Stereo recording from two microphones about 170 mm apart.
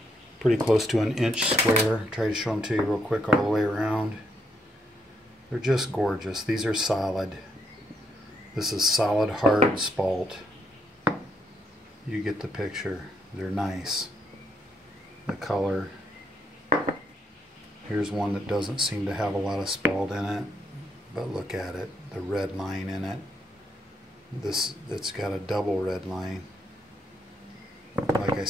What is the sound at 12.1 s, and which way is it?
Speech, 5° right (ahead or behind).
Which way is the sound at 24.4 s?
Centre (ahead or behind).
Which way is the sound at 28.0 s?
25° right (ahead or behind).